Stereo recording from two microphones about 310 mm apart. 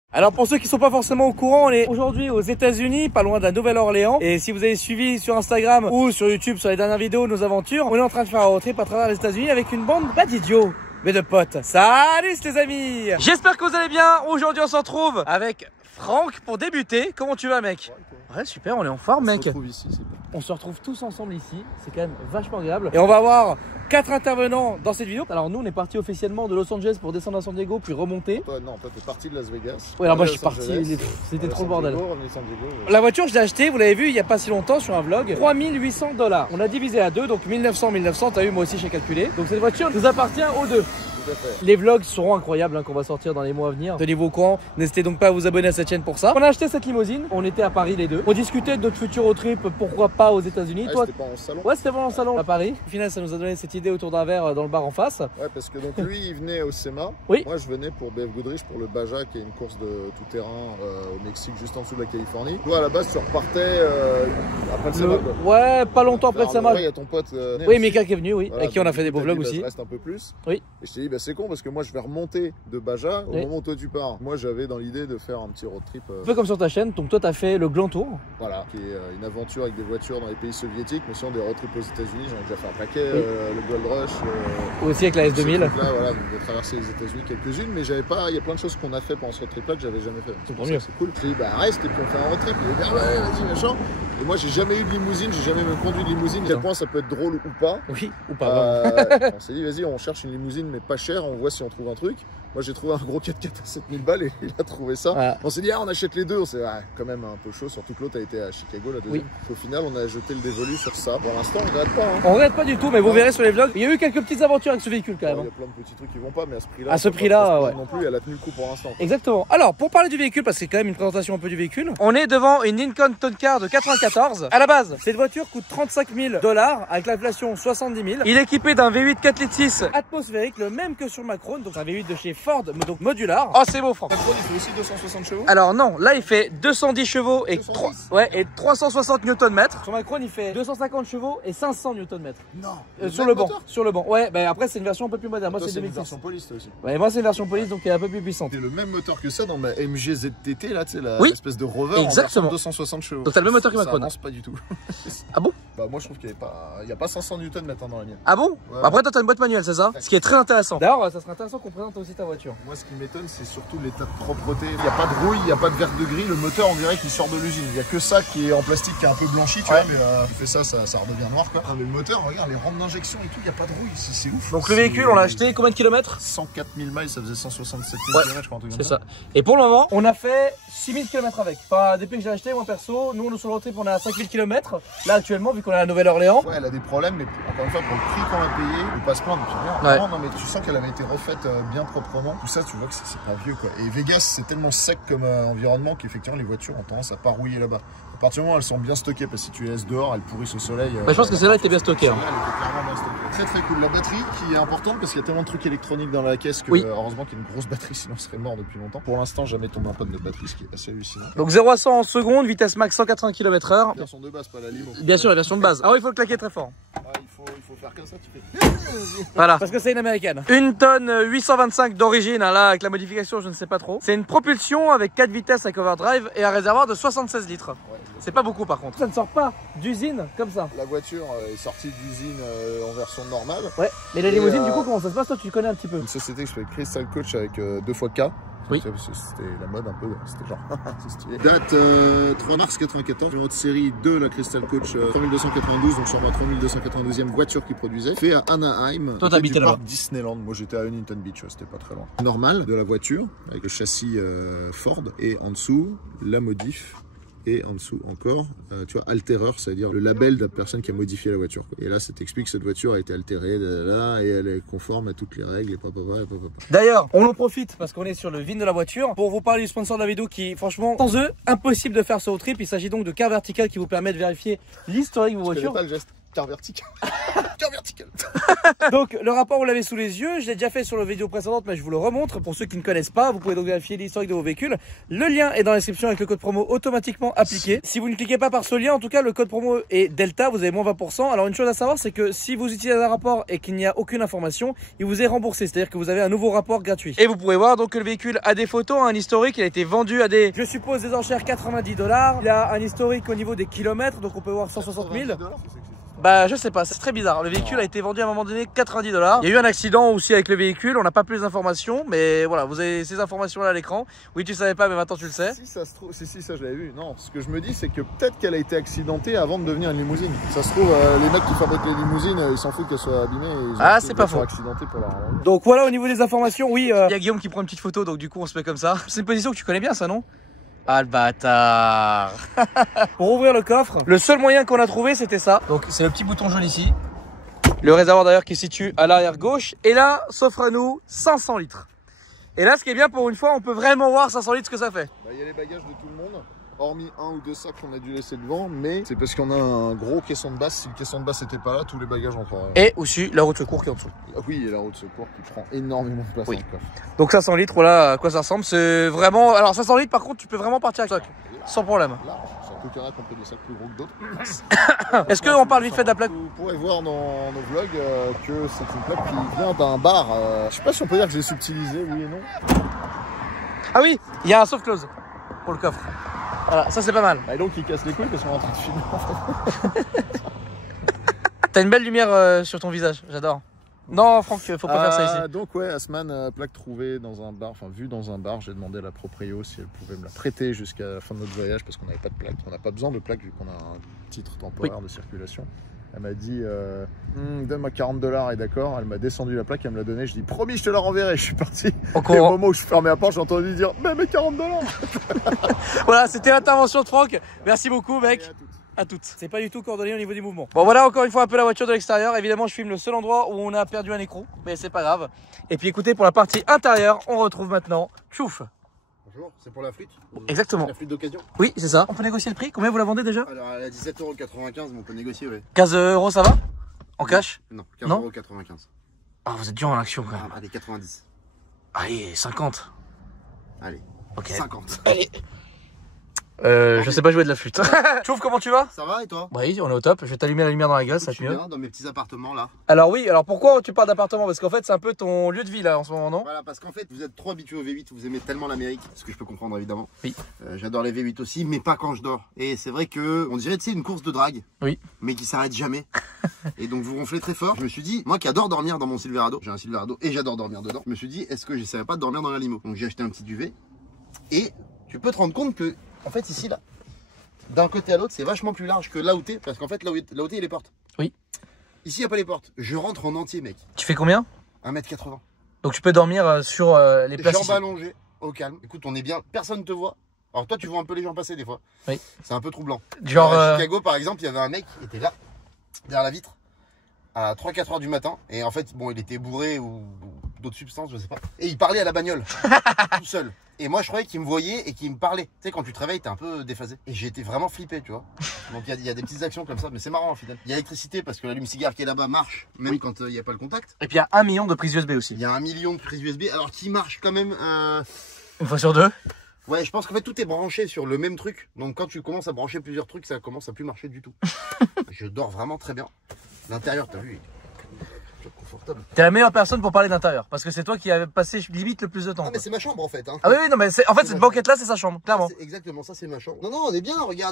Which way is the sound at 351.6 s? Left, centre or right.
Centre.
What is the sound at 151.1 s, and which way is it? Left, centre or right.
Speech, centre.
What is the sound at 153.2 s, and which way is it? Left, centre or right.
Speech, centre.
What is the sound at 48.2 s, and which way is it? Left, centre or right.
Speech, centre.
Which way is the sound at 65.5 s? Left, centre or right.
Centre.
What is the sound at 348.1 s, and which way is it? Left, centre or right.
Speech, centre.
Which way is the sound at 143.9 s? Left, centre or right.
Centre.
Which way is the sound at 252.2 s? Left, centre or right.
Right.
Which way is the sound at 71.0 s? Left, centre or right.
Centre.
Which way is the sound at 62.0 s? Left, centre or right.
Right.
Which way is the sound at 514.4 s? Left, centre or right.
Centre.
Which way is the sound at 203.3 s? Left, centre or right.
Right.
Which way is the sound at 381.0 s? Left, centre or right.
Centre.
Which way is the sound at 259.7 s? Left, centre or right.
Right.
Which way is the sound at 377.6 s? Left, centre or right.
Left.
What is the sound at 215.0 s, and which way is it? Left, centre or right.
Speech, centre.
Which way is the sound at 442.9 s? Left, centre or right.
Centre.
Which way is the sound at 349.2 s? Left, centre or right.
Left.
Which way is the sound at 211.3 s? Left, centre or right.
Centre.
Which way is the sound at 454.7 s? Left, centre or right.
Centre.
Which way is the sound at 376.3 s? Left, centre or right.
Centre.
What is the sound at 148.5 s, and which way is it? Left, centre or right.
Speech, right.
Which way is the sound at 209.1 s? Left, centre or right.
Right.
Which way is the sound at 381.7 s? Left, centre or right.
Centre.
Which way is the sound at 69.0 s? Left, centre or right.
Centre.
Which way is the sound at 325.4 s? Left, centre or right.
Centre.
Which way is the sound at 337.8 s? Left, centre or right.
Centre.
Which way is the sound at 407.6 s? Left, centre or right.
Left.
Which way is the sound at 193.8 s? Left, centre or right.
Right.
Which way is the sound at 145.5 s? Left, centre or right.
Centre.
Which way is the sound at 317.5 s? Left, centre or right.
Centre.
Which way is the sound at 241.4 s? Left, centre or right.
Right.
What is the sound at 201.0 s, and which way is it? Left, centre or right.
Speech, centre.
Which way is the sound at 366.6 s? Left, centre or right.
Centre.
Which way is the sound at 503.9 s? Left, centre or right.
Centre.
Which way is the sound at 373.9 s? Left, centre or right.
Centre.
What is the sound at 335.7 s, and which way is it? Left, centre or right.
Speech, centre.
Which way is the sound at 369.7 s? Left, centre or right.
Centre.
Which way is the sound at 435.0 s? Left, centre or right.
Centre.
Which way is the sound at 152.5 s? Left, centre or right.
Centre.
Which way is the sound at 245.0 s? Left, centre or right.
Right.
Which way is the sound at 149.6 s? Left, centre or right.
Centre.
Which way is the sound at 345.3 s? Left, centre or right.
Left.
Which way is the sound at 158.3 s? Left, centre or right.
Centre.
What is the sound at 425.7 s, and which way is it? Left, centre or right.
Speech, centre.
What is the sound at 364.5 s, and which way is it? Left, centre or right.
Speech, centre.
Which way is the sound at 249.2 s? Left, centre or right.
Centre.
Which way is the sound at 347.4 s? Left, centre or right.
Left.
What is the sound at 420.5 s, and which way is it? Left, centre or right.
Speech, centre.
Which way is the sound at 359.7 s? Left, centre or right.
Centre.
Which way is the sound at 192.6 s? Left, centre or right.
Right.